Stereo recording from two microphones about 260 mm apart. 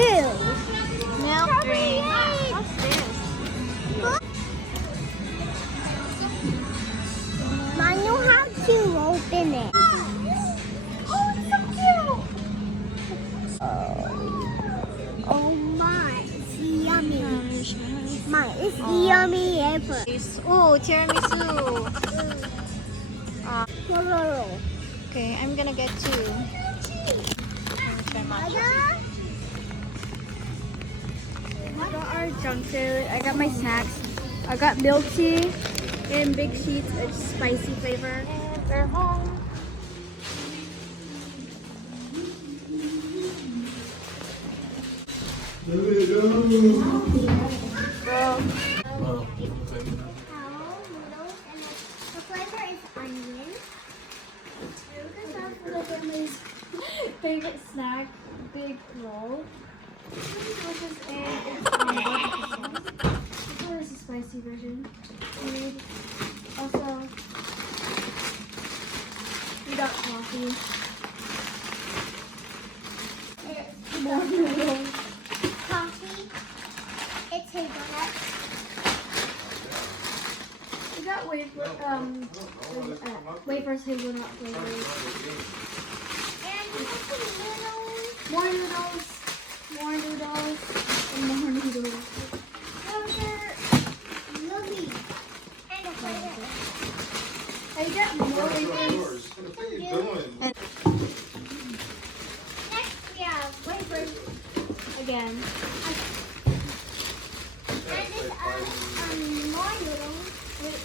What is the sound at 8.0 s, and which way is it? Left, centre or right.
Cat, centre.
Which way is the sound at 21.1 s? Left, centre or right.
Centre.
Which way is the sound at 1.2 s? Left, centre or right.
Centre.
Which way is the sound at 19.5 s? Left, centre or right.
Centre.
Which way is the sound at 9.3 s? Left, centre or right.
Centre.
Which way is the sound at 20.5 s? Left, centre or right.
Left.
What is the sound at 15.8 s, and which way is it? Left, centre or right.
Music, right.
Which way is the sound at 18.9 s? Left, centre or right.
Centre.